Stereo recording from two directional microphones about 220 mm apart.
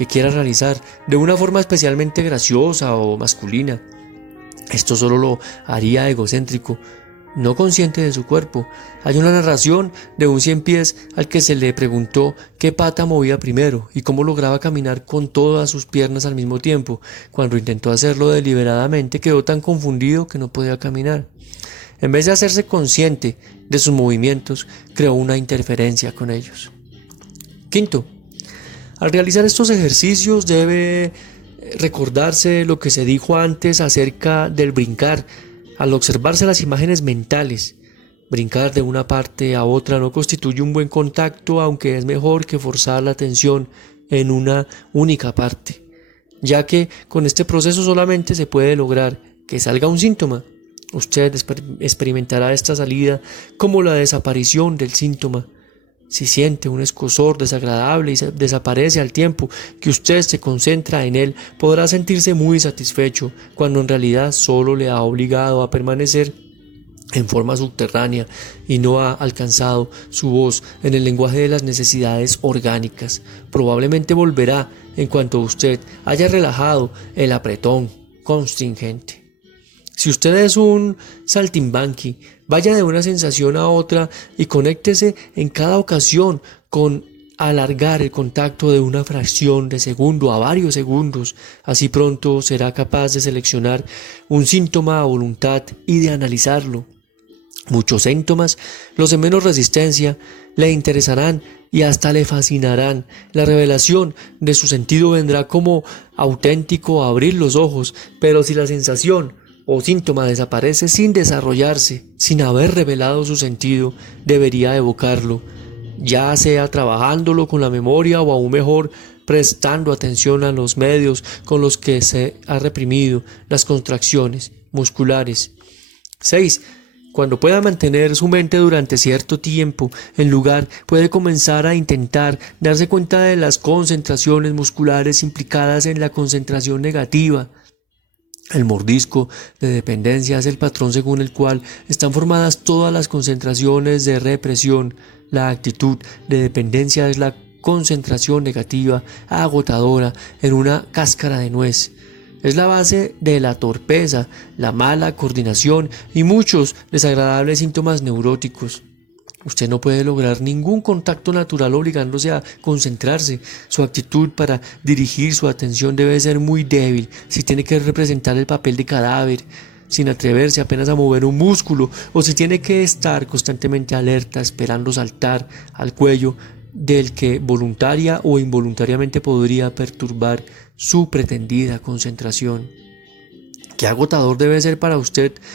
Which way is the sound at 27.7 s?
40° right (ahead or behind).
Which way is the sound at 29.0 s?
40° right (ahead or behind).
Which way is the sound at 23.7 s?
40° right (ahead or behind).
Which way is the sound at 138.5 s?
45° right (ahead or behind).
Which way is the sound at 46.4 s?
45° right (ahead or behind).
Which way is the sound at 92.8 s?
45° right (ahead or behind).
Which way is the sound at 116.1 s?
40° right (ahead or behind).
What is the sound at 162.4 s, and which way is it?
Speech, 45° right (ahead or behind).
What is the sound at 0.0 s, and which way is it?
Speech, 40° right (ahead or behind).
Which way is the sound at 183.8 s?
45° right (ahead or behind).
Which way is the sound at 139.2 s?
45° right (ahead or behind).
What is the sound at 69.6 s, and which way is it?
Speech, 40° right (ahead or behind).